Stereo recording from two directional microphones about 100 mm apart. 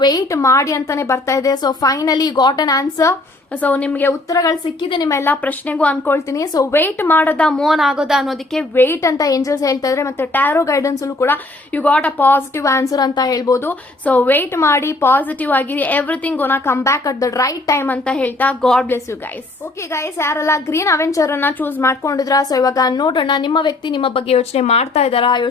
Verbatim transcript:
Weight ಮಾಡಿ ಅಂತಾನೆ ಬರ್ತಾ ಇದೆ. So finally got an answer. So ನಿಮ್ಗೆ ಉತ್ತರಗಳು ಸಿಕ್ಕಿದೆ ನಿಮ್ಮ ಎಲ್ಲಾ ಪ್ರಶ್ನೆಗೂ ಅನ್ಕೊಳ್ತೀನಿ. ಸೊ ವೆಯ್ಟ್ ಮಾಡೋದಾ ಮೂವ್ ಆನ್ ಆಗೋದಾ ಅನ್ನೋದಕ್ಕೆ ವೆಯ್ಟ್ ಅಂತ ಏಂಜಲ್ಸ್ ಹೇಳ್ತಾ ಇದ್ರೆ, ಮತ್ತೆ ಟ್ಯಾರೋ ಗೈಡೆನ್ಸ್ ಕೂಡ you got a positive answer ಅಂತ ಹೇಳ್ಬೋದು. ಸೊ ವೆಯ್ಟ್ ಮಾಡಿ, ಪಾಸಿಟಿವ್ ಆಗಿರಿ, everything gonna come back at the right time ಅಂತ ಹೇಳ್ತಾ god bless you guys. Okay guys, ಯಾರೆಲ್ಲ ಗ್ರೀನ್ ಅವೆಂಚರ್ ಅನ್ನ ಚೂಸ್ ಮಾಡ್ಕೊಂಡಿದ್ರ, ಸೊ ಇವಾಗ ನೋಡೋಣ ನಿಮ್ಮ ವ್ಯಕ್ತಿ ನಿಮ್ಮ ಬಗ್ಗೆ ಯೋಚನೆ ಮಾಡ್ತಾ ಇದಾರಾ,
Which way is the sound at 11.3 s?
15° left (ahead or behind).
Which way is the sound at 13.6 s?
15° left (ahead or behind).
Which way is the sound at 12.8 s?
35° left (ahead or behind).